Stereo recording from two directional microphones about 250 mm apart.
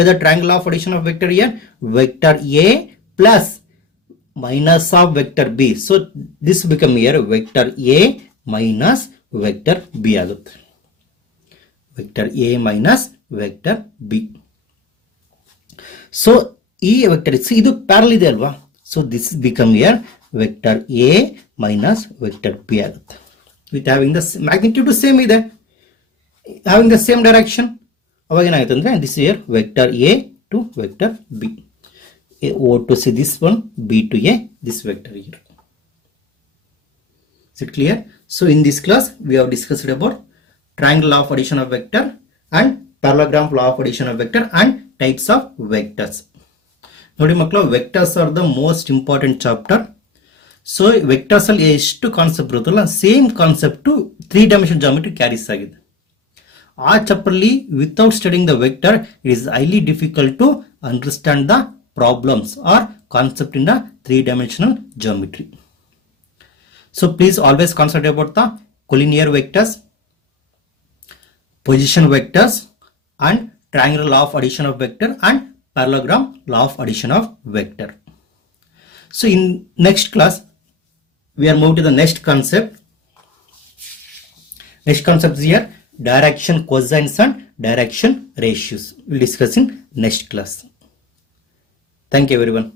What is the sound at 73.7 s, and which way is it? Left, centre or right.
Speech, left.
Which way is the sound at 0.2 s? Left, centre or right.
Left.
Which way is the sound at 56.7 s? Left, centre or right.
Left.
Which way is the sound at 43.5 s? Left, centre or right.
Left.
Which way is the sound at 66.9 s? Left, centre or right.
Left.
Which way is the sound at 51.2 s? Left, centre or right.
Left.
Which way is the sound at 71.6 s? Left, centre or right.
Left.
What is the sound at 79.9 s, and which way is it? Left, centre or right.
Speech, left.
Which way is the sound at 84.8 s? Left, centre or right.
Left.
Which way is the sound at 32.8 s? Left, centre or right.
Left.